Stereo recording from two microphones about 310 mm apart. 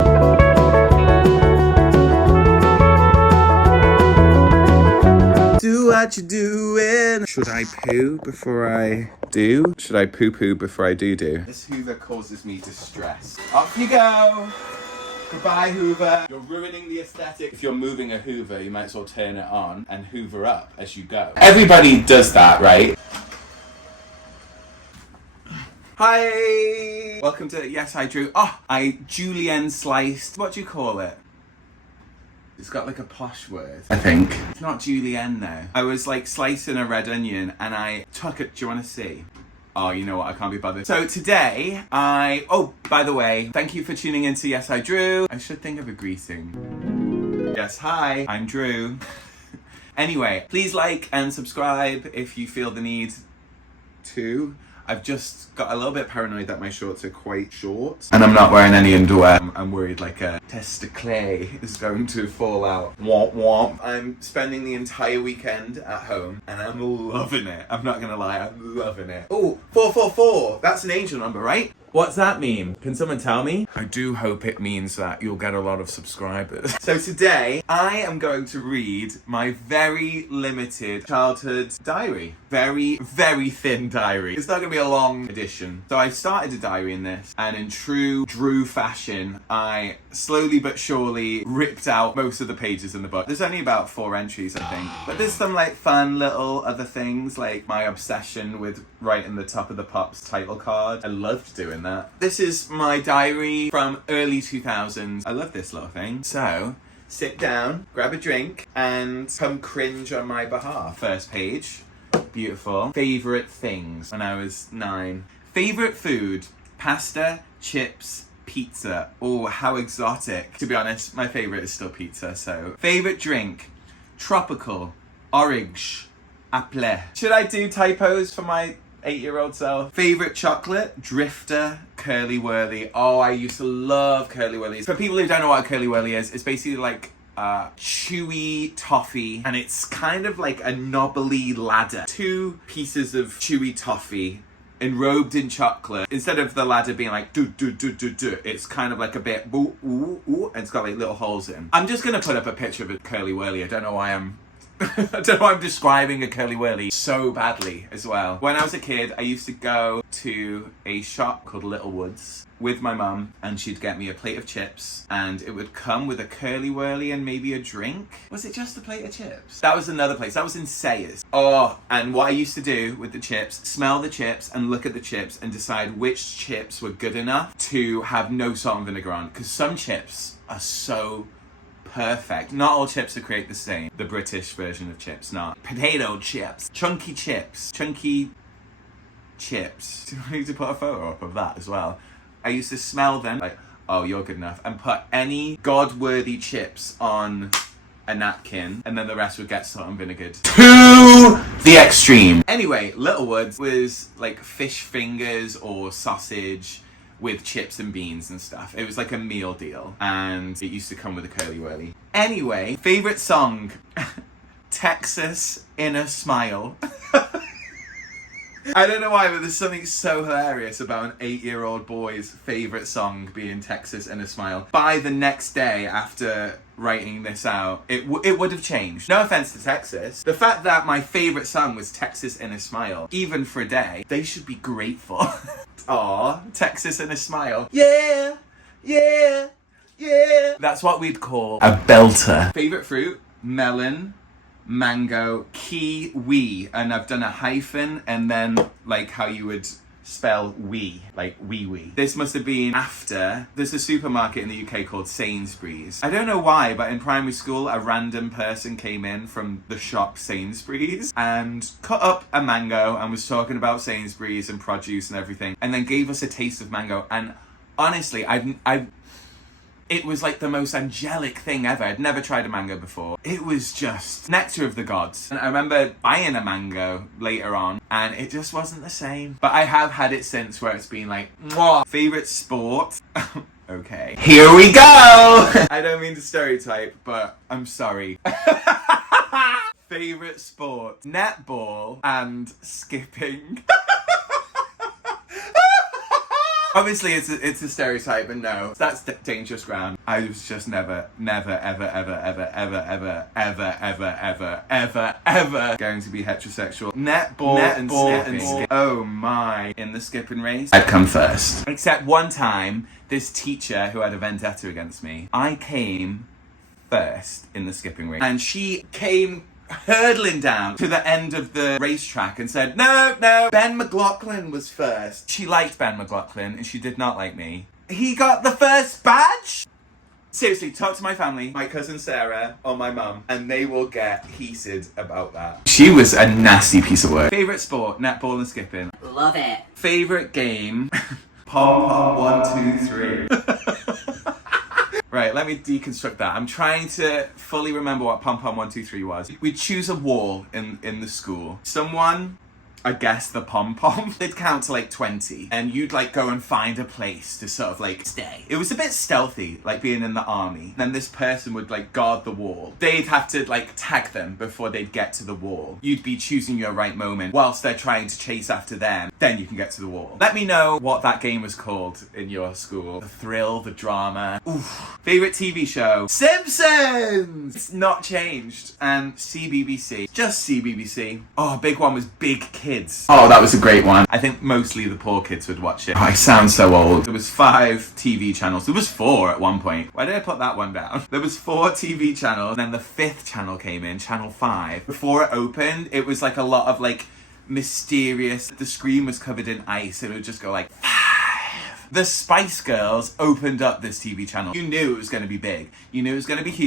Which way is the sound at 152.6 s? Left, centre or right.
Centre.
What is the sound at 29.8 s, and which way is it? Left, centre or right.
Speech, centre.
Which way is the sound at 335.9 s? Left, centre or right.
Centre.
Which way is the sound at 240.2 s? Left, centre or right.
Centre.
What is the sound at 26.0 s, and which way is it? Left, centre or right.
Speech, centre.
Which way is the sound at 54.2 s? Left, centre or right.
Centre.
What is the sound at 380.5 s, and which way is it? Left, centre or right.
Speech, centre.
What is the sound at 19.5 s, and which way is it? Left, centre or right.
A man's voice, centre.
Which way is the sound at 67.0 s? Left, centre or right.
Centre.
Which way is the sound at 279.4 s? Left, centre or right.
Centre.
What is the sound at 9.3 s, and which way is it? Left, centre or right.
Speech, centre.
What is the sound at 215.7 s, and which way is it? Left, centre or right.
Speech, centre.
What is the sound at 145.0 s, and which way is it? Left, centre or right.
Speech, centre.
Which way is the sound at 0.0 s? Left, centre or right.
Centre.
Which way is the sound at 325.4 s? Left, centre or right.
Centre.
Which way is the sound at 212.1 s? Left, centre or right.
Centre.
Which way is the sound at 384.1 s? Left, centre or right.
Centre.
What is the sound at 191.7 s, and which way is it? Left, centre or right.
Speech, centre.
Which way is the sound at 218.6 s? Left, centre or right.
Centre.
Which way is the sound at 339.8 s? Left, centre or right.
Centre.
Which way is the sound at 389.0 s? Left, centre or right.
Centre.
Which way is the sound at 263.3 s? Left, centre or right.
Centre.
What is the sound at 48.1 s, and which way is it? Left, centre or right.
Speech, centre.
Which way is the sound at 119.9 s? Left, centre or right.
Centre.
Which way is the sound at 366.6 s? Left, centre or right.
Centre.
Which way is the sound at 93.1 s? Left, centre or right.
Centre.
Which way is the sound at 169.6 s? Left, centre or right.
Centre.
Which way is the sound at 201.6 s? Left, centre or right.
Centre.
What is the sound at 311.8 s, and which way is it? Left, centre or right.
A man's voice, centre.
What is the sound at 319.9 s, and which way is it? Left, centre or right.
A man's voice, centre.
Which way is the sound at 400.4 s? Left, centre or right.
Centre.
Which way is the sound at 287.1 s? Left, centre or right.
Centre.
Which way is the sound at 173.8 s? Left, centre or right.
Centre.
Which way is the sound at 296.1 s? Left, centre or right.
Centre.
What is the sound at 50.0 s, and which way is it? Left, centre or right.
Speech, centre.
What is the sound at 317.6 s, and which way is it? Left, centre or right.
A man's voice, centre.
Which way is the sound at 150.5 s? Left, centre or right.
Centre.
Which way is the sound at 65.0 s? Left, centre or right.
Centre.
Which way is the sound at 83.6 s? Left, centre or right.
Centre.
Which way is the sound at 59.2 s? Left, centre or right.
Centre.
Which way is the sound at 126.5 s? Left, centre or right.
Centre.